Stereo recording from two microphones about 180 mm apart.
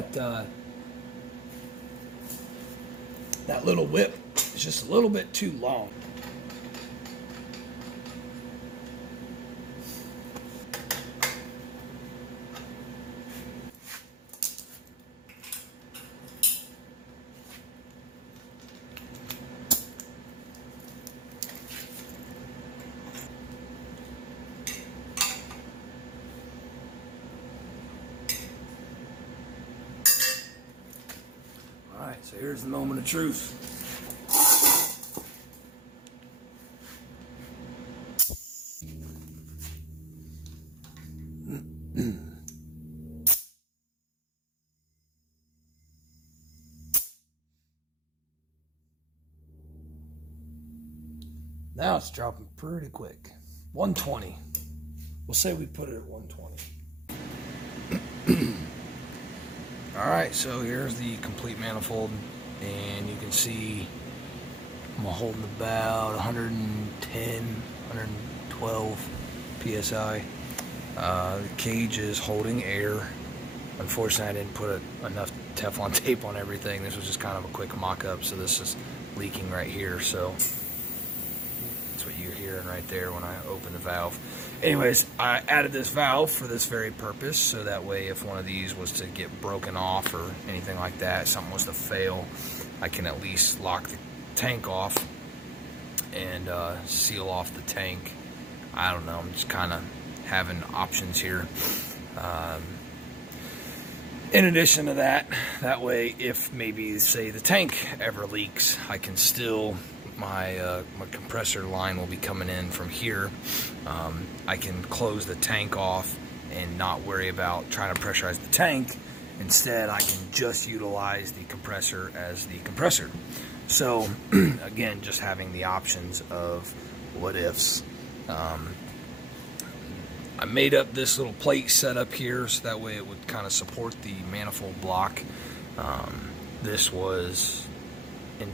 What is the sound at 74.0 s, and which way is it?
Speech, 5° right (ahead or behind).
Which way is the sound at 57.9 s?
5° right (ahead or behind).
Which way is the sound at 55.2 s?
35° right (ahead or behind).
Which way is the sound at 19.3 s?
25° right (ahead or behind).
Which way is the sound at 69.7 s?
Centre (ahead or behind).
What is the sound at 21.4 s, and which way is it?
Squish, 50° right (ahead or behind).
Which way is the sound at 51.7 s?
25° right (ahead or behind).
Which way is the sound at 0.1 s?
30° right (ahead or behind).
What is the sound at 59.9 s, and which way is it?
Speech, centre (ahead or behind).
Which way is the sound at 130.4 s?
Centre (ahead or behind).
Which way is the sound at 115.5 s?
5° right (ahead or behind).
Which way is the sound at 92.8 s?
10° right (ahead or behind).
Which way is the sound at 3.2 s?
45° right (ahead or behind).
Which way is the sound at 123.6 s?
15° right (ahead or behind).